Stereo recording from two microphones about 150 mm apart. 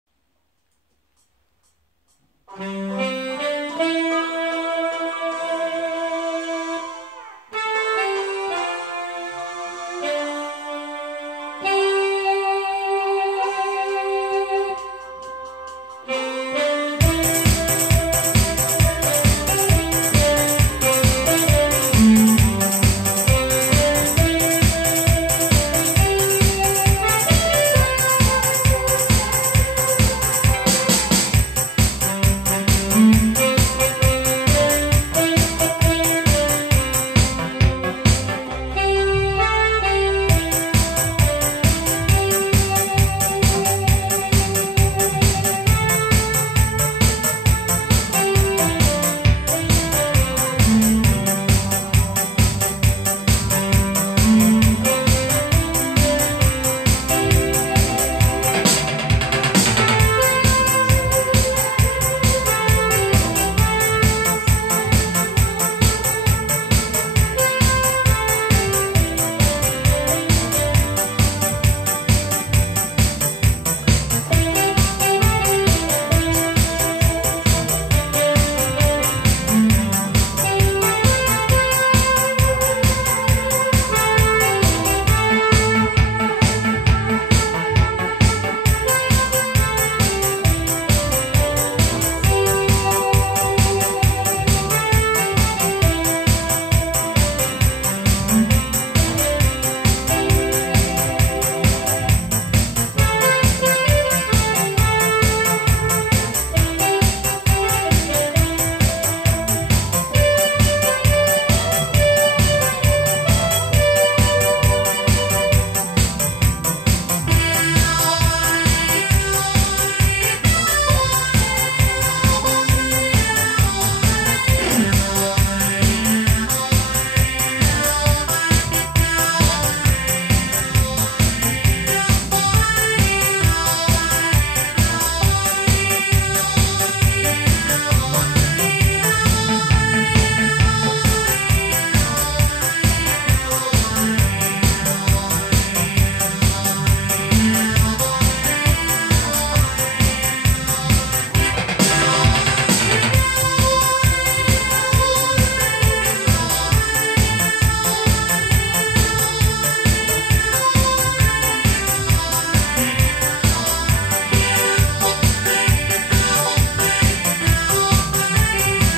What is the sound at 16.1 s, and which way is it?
Music, 35° right (ahead or behind).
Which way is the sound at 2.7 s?
35° right (ahead or behind).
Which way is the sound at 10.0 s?
30° right (ahead or behind).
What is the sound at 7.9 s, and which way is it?
Music, 35° right (ahead or behind).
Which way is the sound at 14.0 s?
35° right (ahead or behind).